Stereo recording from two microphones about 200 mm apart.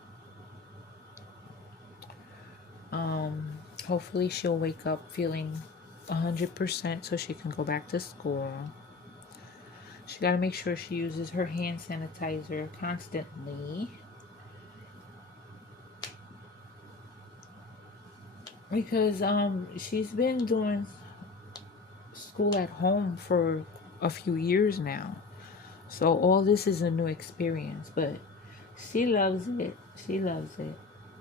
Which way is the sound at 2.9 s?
50° left (ahead or behind).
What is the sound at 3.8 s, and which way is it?
Speech, 55° left (ahead or behind).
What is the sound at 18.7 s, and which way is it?
Speech, 50° left (ahead or behind).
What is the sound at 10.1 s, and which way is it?
Speech, 50° left (ahead or behind).